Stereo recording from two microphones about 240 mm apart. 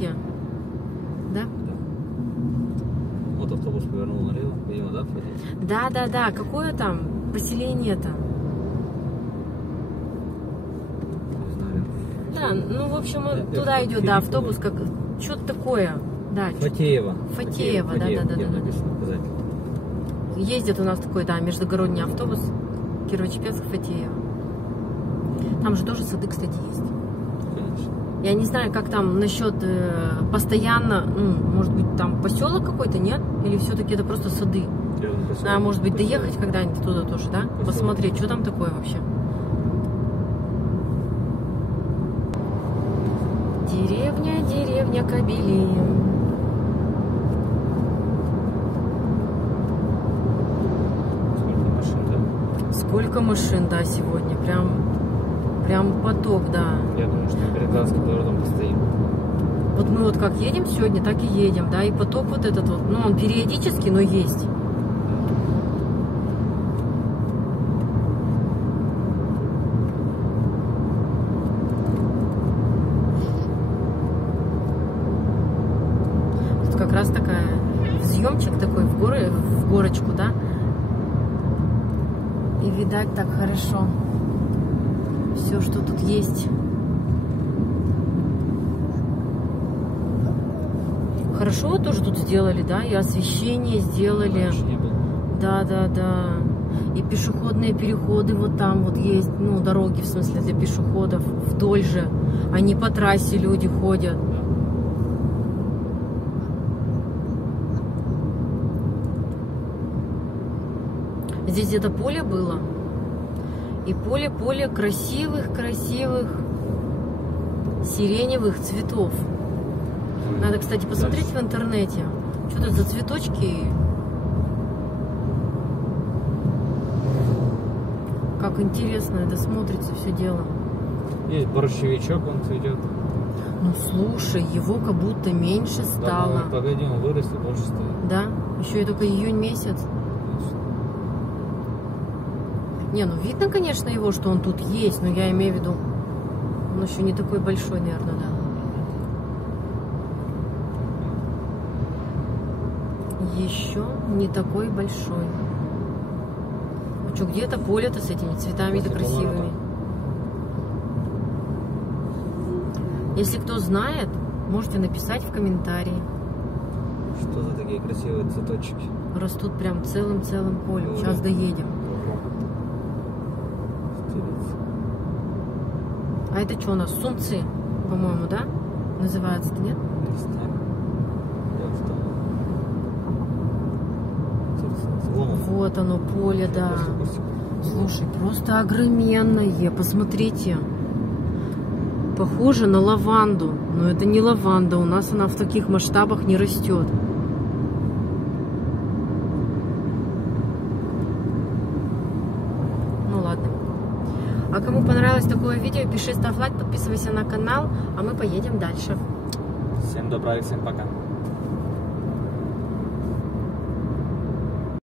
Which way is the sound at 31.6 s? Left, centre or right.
Centre.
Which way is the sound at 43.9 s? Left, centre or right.
Centre.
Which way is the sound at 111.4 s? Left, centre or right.
Centre.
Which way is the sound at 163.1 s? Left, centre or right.
Centre.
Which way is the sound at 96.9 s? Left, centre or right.
Centre.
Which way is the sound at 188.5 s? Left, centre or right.
Centre.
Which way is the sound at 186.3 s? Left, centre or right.
Centre.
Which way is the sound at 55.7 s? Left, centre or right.
Centre.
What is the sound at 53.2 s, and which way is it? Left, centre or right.
Speech, centre.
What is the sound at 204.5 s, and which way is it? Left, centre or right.
Speech, centre.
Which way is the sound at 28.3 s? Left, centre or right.
Centre.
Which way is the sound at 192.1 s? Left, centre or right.
Centre.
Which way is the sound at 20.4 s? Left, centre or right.
Centre.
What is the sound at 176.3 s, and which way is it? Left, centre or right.
Speech, centre.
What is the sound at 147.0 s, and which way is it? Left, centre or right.
Speech, centre.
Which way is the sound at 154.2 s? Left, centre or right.
Centre.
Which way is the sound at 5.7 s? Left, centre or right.
Centre.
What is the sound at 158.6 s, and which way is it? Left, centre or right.
Speech, centre.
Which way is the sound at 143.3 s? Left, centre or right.
Centre.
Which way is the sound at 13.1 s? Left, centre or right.
Centre.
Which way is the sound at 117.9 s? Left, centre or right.
Centre.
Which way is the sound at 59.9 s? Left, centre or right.
Centre.